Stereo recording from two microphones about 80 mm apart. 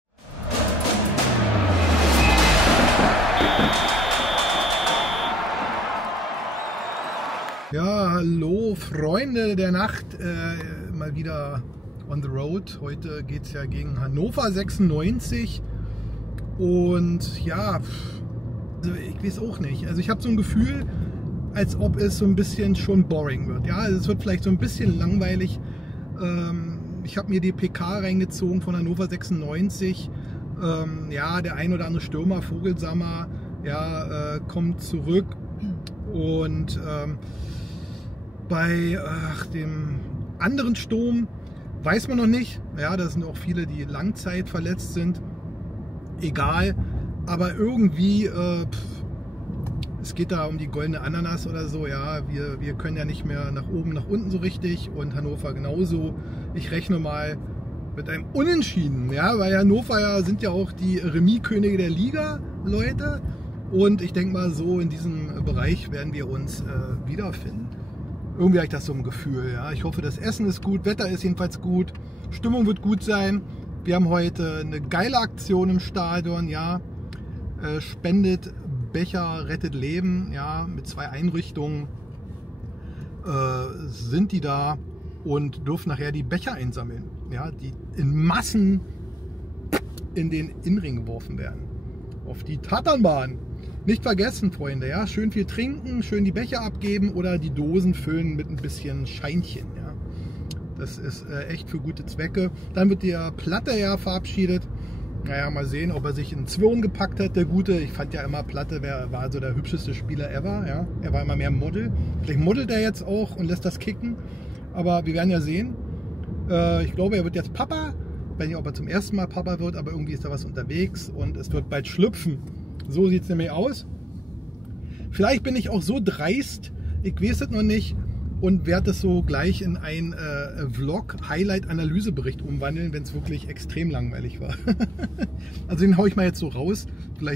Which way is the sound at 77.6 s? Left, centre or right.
Centre.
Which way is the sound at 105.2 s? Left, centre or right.
Centre.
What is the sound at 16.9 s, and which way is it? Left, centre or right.
Speech, centre.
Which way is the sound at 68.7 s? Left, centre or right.
Centre.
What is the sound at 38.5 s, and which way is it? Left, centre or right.
A man's voice, centre.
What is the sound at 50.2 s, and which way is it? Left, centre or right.
Speech, centre.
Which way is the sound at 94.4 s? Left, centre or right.
Centre.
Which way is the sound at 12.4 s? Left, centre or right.
Centre.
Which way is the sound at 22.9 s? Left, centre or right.
Centre.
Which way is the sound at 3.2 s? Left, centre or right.
Centre.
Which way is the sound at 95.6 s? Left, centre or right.
Centre.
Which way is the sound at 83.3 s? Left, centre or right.
Centre.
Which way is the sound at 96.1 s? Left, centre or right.
Centre.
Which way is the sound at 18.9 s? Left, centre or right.
Centre.